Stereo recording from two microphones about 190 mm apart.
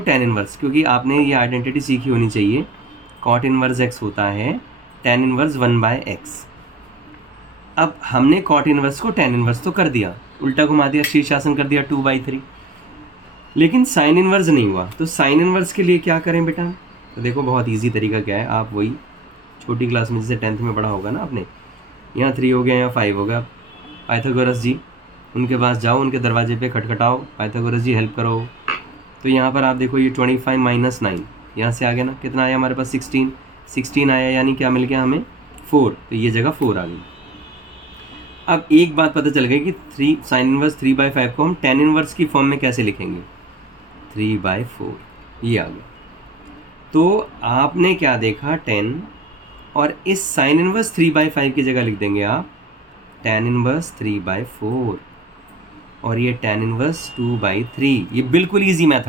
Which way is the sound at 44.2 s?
40° right (ahead or behind).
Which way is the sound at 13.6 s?
45° right (ahead or behind).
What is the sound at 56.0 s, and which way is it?
Speech, 40° right (ahead or behind).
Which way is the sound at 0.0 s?
40° right (ahead or behind).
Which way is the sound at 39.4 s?
40° right (ahead or behind).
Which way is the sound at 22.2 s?
40° right (ahead or behind).